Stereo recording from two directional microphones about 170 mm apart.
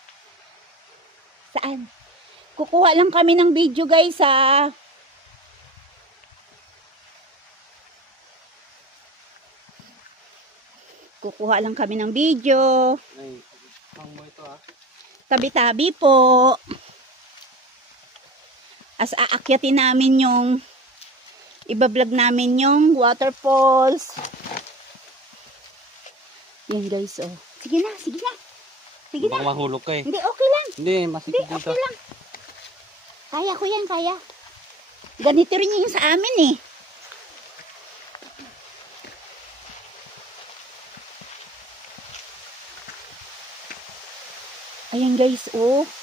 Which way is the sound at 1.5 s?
35° right (ahead or behind).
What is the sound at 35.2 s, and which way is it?
Speech, 30° right (ahead or behind).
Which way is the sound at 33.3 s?
25° right (ahead or behind).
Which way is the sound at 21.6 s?
40° right (ahead or behind).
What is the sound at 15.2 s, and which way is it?
A woman's voice, 45° right (ahead or behind).